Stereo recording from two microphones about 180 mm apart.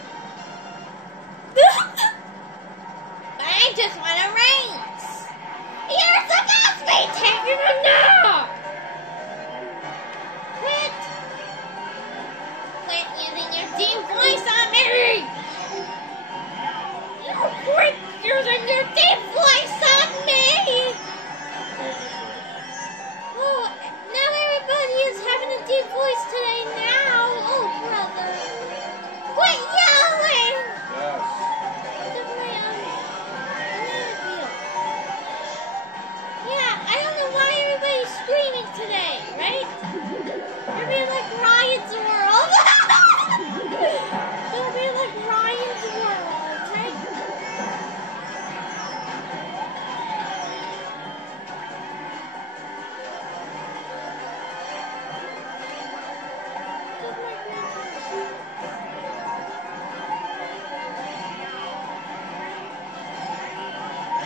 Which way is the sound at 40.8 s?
40° left (ahead or behind).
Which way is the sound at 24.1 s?
45° left (ahead or behind).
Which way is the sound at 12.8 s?
45° left (ahead or behind).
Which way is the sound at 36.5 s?
40° left (ahead or behind).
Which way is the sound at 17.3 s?
40° left (ahead or behind).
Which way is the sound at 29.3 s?
45° left (ahead or behind).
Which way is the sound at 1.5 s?
40° left (ahead or behind).